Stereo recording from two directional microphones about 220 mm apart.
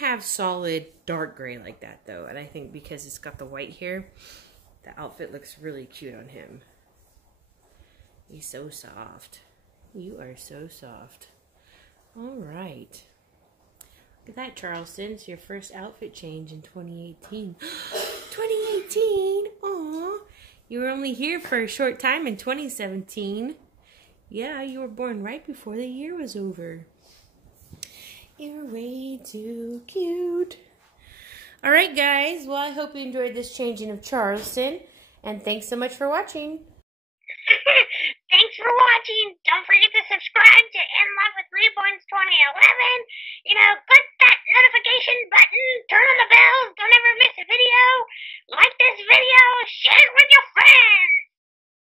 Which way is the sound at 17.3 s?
45° right (ahead or behind).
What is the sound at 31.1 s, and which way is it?
A woman's voice, 45° right (ahead or behind).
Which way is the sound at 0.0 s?
40° right (ahead or behind).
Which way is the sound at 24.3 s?
45° right (ahead or behind).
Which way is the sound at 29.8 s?
10° left (ahead or behind).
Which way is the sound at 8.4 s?
45° right (ahead or behind).